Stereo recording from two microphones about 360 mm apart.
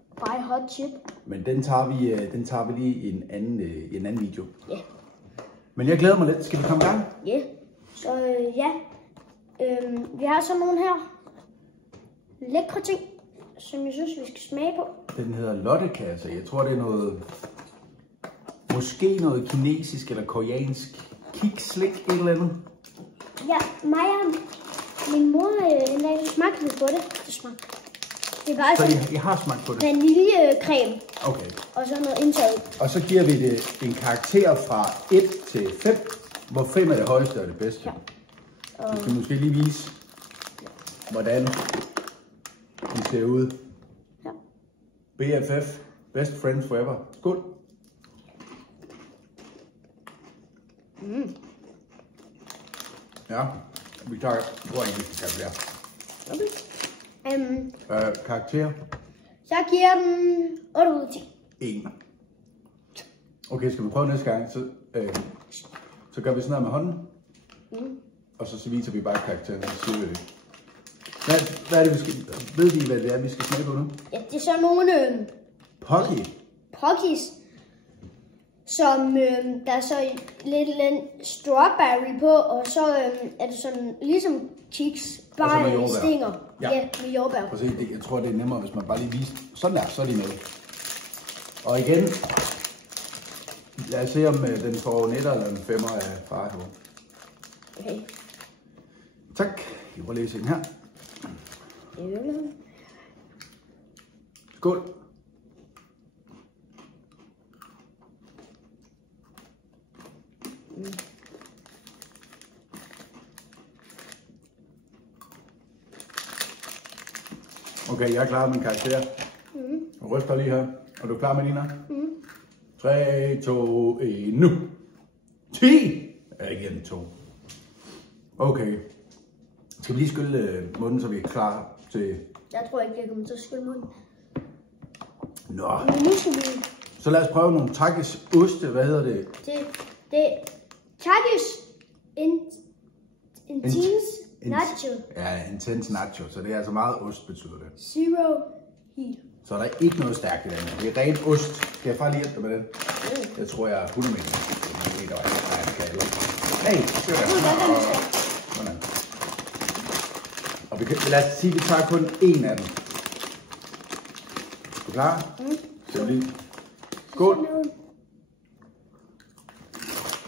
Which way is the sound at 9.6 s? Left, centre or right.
Centre.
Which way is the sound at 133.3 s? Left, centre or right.
Centre.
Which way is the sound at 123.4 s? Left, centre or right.
Centre.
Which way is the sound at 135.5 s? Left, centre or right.
Centre.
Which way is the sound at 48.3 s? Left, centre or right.
Centre.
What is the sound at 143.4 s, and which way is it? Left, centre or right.
A child's voice, centre.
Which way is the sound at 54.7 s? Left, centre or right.
Centre.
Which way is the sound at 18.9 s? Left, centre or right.
Centre.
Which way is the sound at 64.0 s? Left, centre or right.
Centre.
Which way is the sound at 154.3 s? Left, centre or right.
Centre.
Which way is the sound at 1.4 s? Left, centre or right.
Centre.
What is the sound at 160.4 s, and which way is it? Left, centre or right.
Speech, centre.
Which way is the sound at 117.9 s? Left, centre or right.
Centre.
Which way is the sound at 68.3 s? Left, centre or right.
Centre.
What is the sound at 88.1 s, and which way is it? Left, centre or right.
Speech, centre.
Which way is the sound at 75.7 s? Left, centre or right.
Centre.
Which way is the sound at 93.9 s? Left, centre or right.
Centre.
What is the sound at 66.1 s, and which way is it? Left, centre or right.
A man's voice, centre.